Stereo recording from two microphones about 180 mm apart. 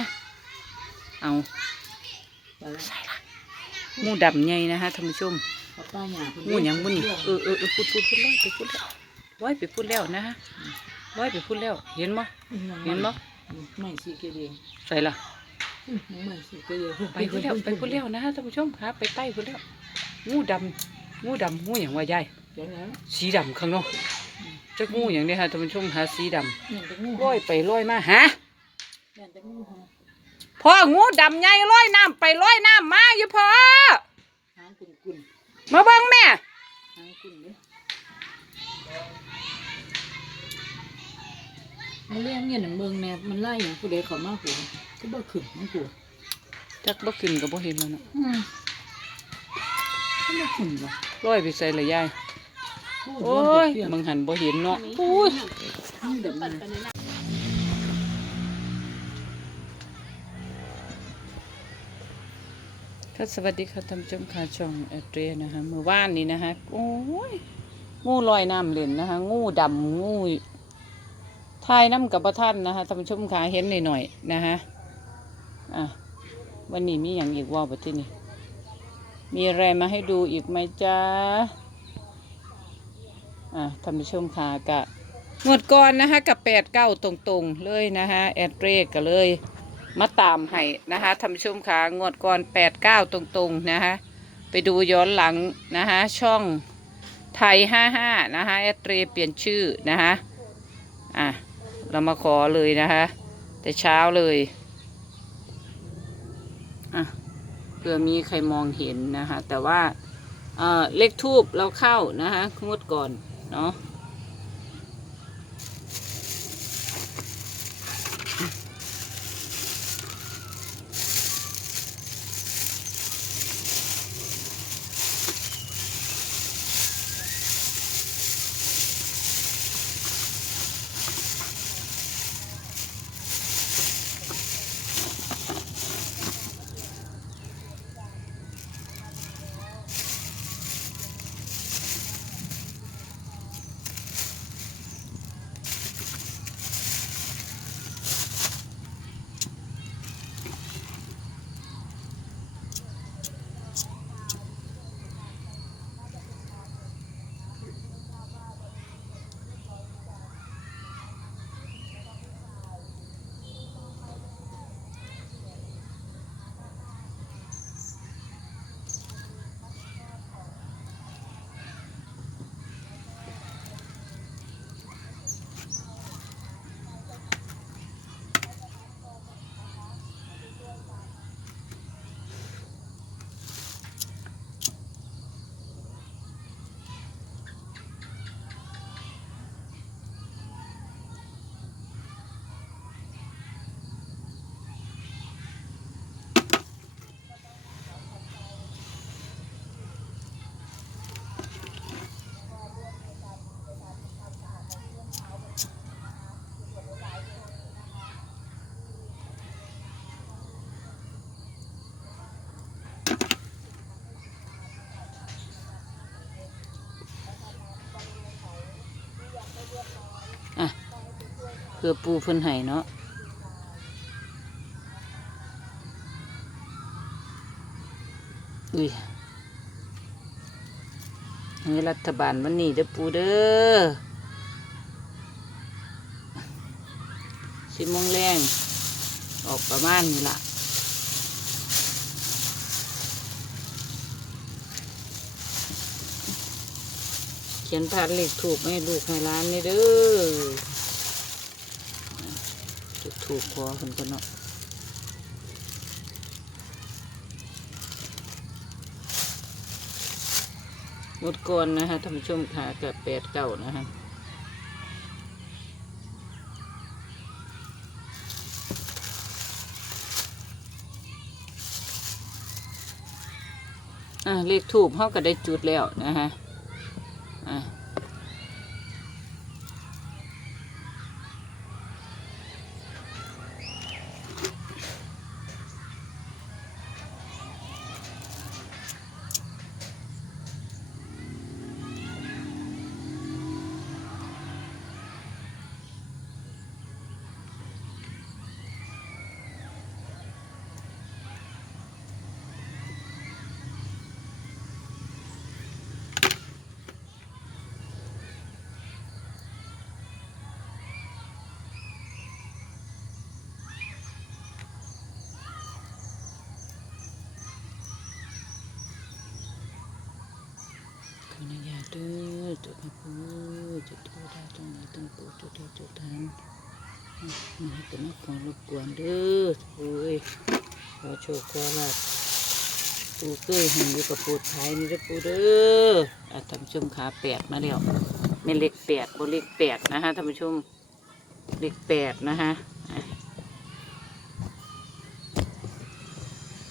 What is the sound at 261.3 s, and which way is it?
Speech, 30° left (ahead or behind).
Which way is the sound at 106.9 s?
15° left (ahead or behind).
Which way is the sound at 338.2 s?
5° left (ahead or behind).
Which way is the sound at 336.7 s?
25° left (ahead or behind).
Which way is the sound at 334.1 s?
Centre (ahead or behind).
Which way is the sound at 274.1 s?
25° left (ahead or behind).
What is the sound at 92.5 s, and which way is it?
A woman's voice, 10° left (ahead or behind).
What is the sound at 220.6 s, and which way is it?
Music, 25° left (ahead or behind).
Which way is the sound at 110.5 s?
25° left (ahead or behind).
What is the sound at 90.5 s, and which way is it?
Speech, 10° left (ahead or behind).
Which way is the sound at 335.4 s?
40° left (ahead or behind).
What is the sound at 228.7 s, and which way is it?
Speech, 20° left (ahead or behind).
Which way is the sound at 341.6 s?
5° left (ahead or behind).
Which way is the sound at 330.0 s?
Centre (ahead or behind).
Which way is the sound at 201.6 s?
Centre (ahead or behind).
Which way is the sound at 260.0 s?
Centre (ahead or behind).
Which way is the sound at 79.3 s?
35° left (ahead or behind).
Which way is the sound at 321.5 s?
Centre (ahead or behind).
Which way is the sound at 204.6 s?
Centre (ahead or behind).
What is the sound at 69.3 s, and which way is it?
Speech, 20° left (ahead or behind).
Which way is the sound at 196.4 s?
40° left (ahead or behind).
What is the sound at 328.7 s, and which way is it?
Speech, 40° left (ahead or behind).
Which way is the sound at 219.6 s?
Centre (ahead or behind).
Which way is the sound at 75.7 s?
30° left (ahead or behind).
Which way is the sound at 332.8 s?
Centre (ahead or behind).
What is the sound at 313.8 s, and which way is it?
Music, centre (ahead or behind).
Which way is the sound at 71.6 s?
30° left (ahead or behind).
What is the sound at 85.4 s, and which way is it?
Speech, 50° left (ahead or behind).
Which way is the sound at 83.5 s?
25° left (ahead or behind).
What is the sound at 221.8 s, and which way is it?
Speech, 20° left (ahead or behind).